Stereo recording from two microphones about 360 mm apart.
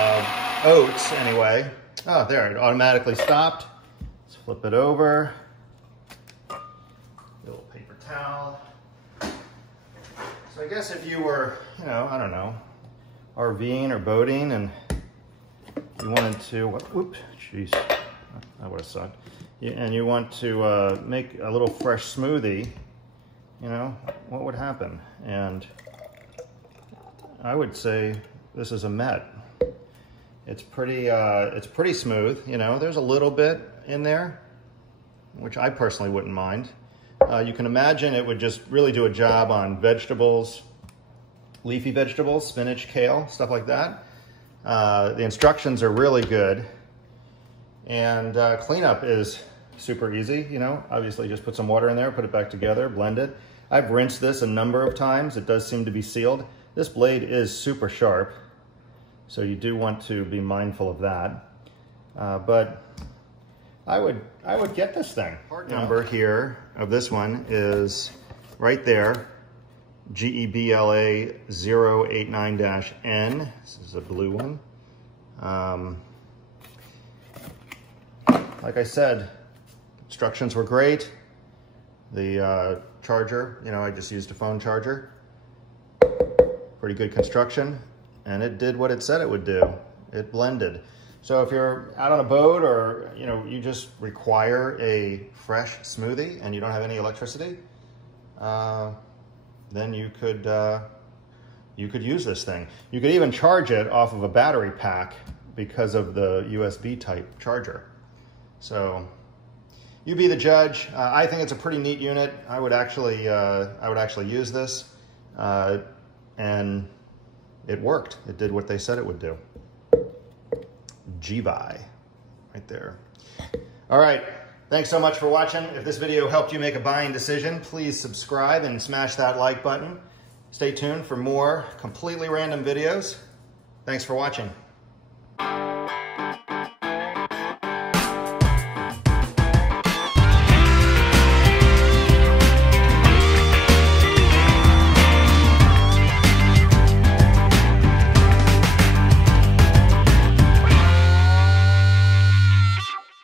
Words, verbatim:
uh, oats anyway. Oh, there, it automatically stopped. Let's flip it over. Little paper towel. So I guess if you were, you know, I don't know, RVing or boating and you wanted to, whoops, jeez, that would have sucked. And you want to uh, make a little fresh smoothie, you know, what would happen? And I would say this is a Met. It's pretty, uh, it's pretty smooth, you know, there's a little bit in there, which I personally wouldn't mind. Uh, you can imagine it would just really do a job on vegetables, leafy vegetables, spinach, kale, stuff like that. Uh, the instructions are really good. And uh, cleanup is super easy, you know, obviously just put some water in there, put it back together, blend it. I've rinsed this a number of times. It does seem to be sealed. This blade is super sharp, so you do want to be mindful of that. Uh, but I would, I would get this thing. Part number here of this one is right there, G E B L A zero eight nine dash N. This is a blue one. Um, like I said, instructions were great. The uh, charger, you know, I just used a phone charger. Pretty good construction, and it did what it said it would do. It blended. So if you're out on a boat or, you know, you just require a fresh smoothie and you don't have any electricity, uh, then you could, uh, you could use this thing. You could even charge it off of a battery pack because of the U S B type charger. So you be the judge. Uh, I think it's a pretty neat unit. I would actually, uh, I would actually use this, uh, and it worked. It did what they said it would do. G-Buy, right there. All right, thanks so much for watching. If this video helped you make a buying decision, please subscribe and smash that like button. Stay tuned for more completely random videos. Thanks for watching.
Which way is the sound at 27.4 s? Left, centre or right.
Centre.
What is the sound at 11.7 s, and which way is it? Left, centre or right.
Speech, centre.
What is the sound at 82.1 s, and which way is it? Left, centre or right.
Speech, right.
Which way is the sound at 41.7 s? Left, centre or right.
Centre.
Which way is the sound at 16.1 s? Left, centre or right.
Centre.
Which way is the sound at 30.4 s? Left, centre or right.
Centre.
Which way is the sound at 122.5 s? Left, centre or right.
Centre.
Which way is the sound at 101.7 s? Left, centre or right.
Centre.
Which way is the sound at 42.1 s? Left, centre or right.
Centre.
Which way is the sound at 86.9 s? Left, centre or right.
Centre.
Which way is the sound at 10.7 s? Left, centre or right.
Centre.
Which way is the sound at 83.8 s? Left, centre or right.
Centre.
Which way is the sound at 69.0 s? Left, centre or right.
Centre.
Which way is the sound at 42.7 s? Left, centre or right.
Centre.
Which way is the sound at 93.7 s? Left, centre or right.
Right.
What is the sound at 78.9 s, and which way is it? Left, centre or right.
Speech, centre.